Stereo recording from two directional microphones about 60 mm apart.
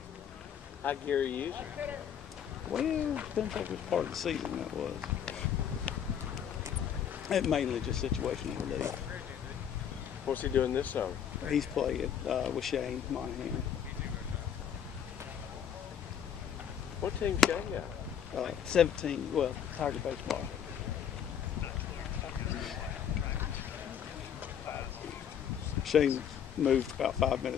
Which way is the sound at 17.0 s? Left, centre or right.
Left.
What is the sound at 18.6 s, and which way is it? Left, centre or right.
Speech, centre.